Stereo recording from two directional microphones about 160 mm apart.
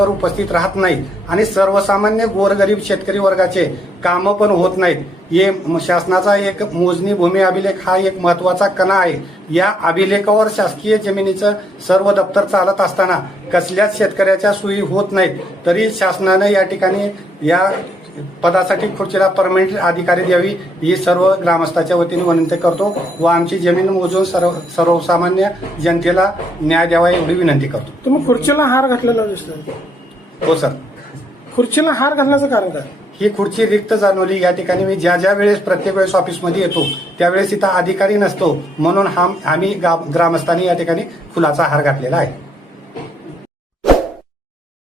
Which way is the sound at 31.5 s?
20° left (ahead or behind).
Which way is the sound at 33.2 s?
Centre (ahead or behind).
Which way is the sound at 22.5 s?
Centre (ahead or behind).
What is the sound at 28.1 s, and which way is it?
A woman's voice, 15° left (ahead or behind).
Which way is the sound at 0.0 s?
Centre (ahead or behind).